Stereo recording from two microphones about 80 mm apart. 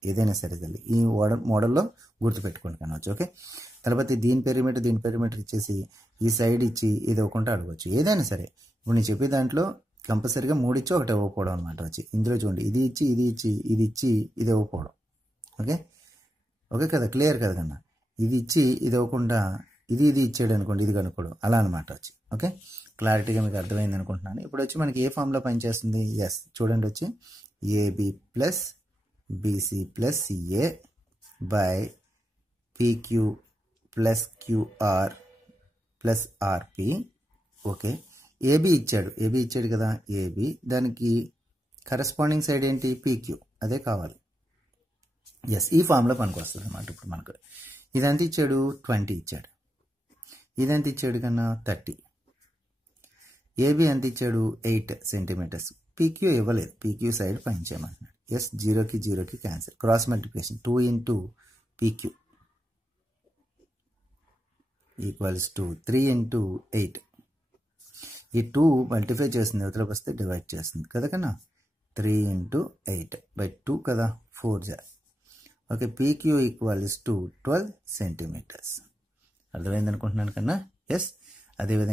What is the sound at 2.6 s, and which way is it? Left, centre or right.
Speech, right.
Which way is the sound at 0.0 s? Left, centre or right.
Right.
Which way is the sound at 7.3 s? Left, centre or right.
Right.